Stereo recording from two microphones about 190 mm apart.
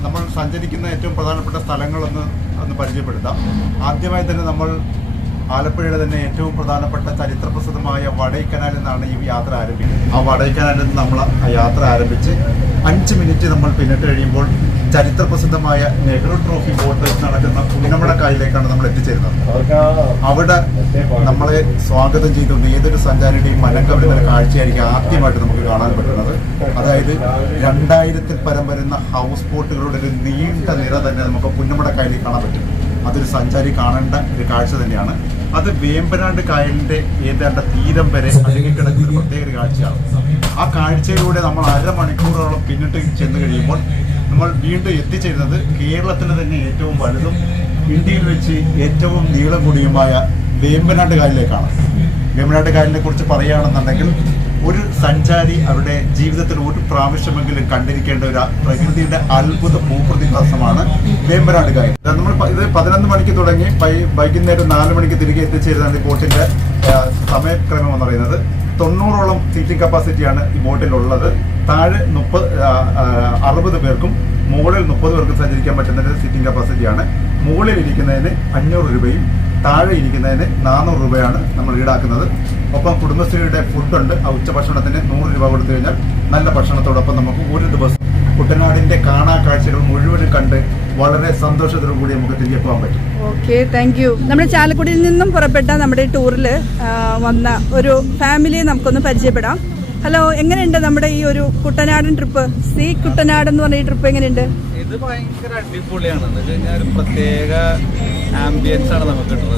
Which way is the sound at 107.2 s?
Centre (ahead or behind).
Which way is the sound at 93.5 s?
Centre (ahead or behind).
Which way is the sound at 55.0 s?
10° left (ahead or behind).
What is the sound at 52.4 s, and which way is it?
Speech, 10° left (ahead or behind).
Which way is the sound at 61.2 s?
20° left (ahead or behind).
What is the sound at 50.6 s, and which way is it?
A man's voice, 40° left (ahead or behind).